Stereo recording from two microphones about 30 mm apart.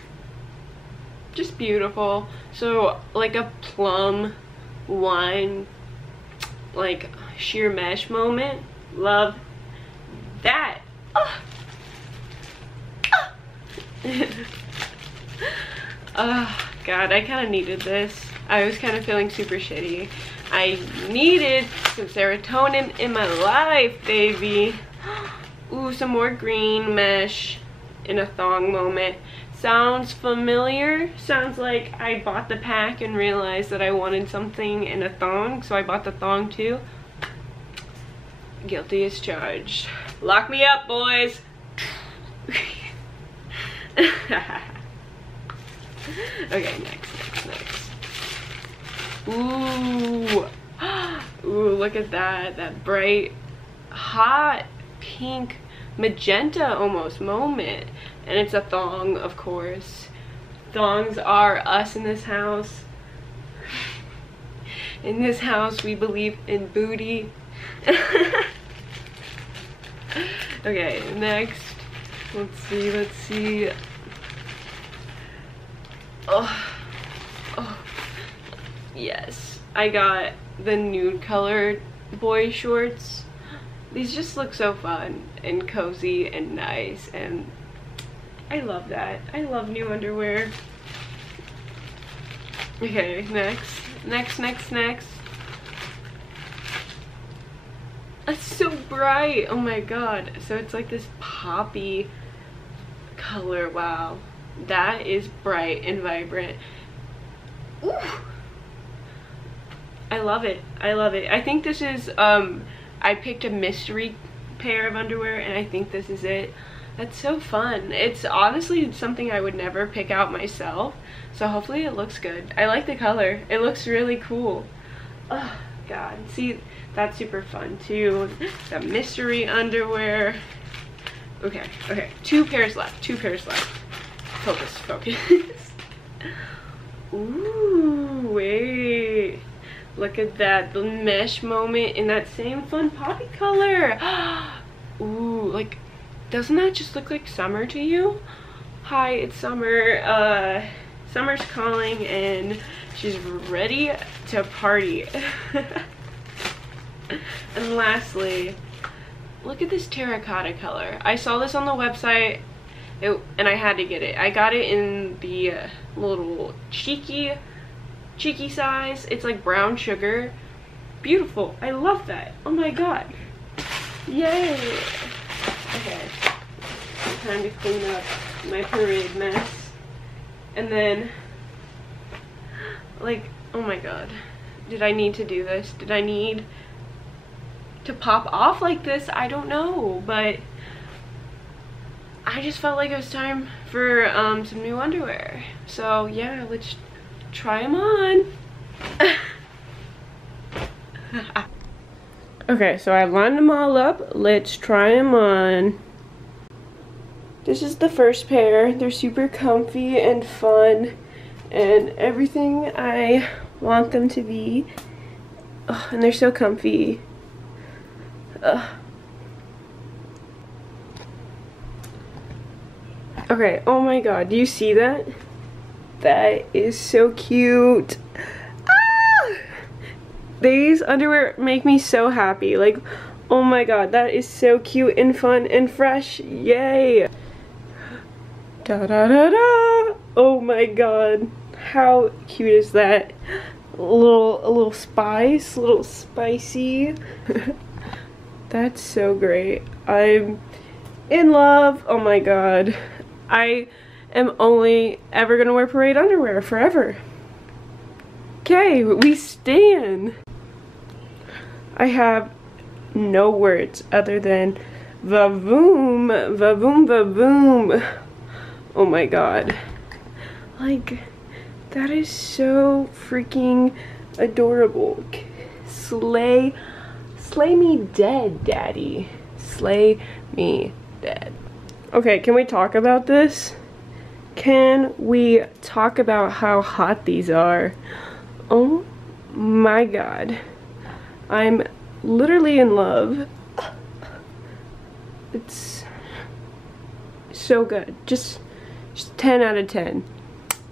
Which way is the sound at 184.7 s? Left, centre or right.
Centre.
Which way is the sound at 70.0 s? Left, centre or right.
Centre.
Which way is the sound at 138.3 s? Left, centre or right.
Centre.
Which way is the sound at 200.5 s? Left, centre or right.
Centre.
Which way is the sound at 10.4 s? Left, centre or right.
Centre.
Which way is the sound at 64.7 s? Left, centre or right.
Centre.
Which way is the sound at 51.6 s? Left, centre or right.
Centre.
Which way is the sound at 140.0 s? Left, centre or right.
Centre.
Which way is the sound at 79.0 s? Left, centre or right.
Centre.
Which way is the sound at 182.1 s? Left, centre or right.
Centre.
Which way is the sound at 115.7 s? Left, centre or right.
Centre.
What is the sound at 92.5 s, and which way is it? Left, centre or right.
A woman's voice, centre.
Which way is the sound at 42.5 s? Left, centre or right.
Centre.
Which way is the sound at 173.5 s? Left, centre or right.
Centre.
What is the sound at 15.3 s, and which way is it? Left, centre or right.
Speech, centre.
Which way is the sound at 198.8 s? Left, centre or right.
Centre.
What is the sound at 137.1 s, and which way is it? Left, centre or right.
Cat, centre.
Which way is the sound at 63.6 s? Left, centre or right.
Centre.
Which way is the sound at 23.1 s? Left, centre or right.
Centre.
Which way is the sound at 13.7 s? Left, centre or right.
Centre.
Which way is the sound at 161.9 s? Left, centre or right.
Centre.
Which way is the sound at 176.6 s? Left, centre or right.
Centre.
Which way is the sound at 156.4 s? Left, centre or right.
Centre.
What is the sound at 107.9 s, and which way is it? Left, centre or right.
A woman's voice, centre.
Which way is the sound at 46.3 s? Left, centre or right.
Centre.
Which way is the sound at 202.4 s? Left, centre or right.
Centre.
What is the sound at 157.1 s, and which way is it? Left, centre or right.
Speech, centre.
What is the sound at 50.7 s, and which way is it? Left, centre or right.
Gasp, centre.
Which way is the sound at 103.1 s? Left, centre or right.
Centre.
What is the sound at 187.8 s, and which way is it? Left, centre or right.
A woman's voice, centre.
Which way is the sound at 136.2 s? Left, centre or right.
Centre.